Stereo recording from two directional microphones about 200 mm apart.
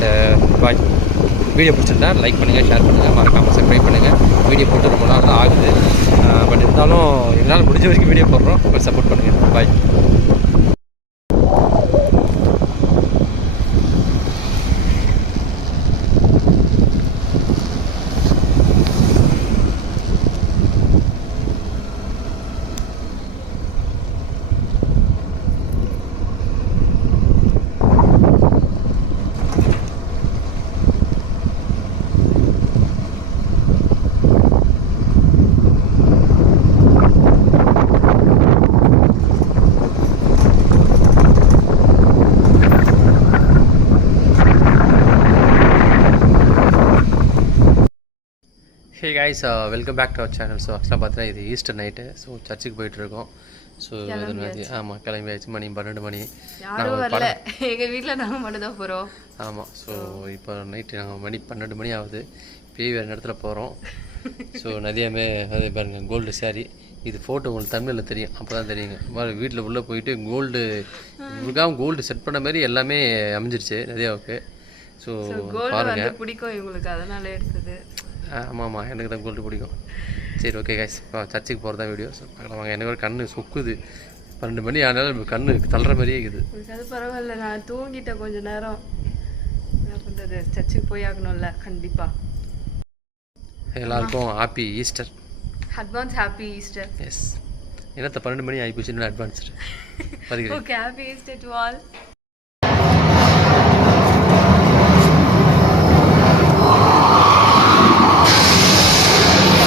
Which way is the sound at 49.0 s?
15° right (ahead or behind).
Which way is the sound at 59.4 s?
15° right (ahead or behind).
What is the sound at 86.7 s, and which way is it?
Speech, 5° left (ahead or behind).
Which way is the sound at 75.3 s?
Centre (ahead or behind).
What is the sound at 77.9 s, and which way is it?
Speech, 20° right (ahead or behind).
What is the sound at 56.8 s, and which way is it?
A woman's voice, centre (ahead or behind).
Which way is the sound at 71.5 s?
20° right (ahead or behind).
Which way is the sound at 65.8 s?
35° right (ahead or behind).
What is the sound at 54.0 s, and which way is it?
A woman's voice, centre (ahead or behind).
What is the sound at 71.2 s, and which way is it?
Speech, centre (ahead or behind).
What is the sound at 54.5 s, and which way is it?
Speech, 25° right (ahead or behind).